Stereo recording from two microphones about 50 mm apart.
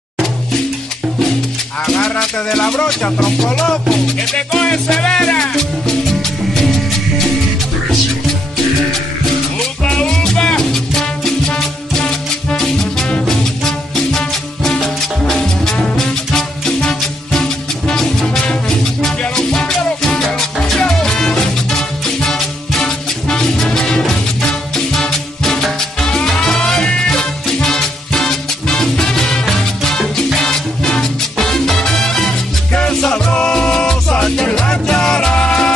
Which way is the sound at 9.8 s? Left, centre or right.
Centre.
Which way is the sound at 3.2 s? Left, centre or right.
Centre.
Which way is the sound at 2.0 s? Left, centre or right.
Centre.